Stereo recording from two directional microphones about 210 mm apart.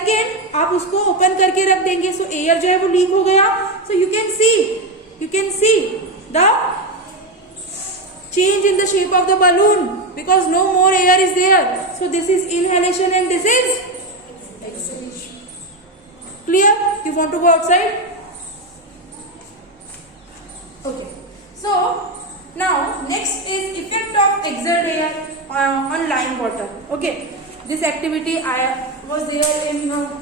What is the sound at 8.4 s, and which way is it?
A woman's voice, 35° left (ahead or behind).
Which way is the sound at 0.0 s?
30° left (ahead or behind).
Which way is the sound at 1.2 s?
35° left (ahead or behind).